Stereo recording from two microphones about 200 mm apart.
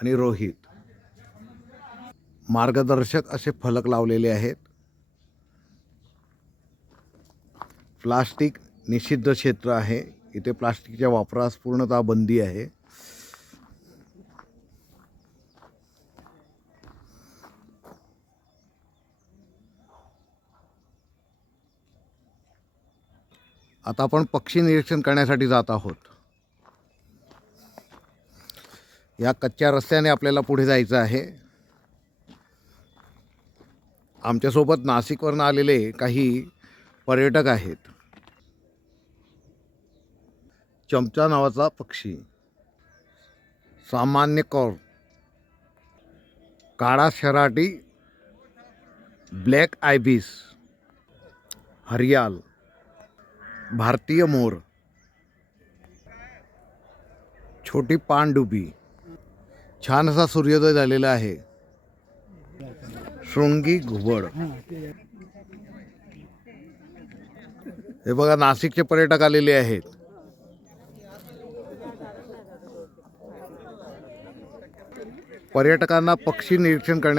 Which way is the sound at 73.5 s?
5° right (ahead or behind).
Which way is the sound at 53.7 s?
Centre (ahead or behind).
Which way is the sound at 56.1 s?
75° right (ahead or behind).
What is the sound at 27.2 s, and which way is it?
Walk, centre (ahead or behind).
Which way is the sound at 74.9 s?
70° right (ahead or behind).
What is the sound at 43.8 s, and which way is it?
A man's voice, centre (ahead or behind).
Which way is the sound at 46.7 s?
Centre (ahead or behind).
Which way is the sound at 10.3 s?
5° right (ahead or behind).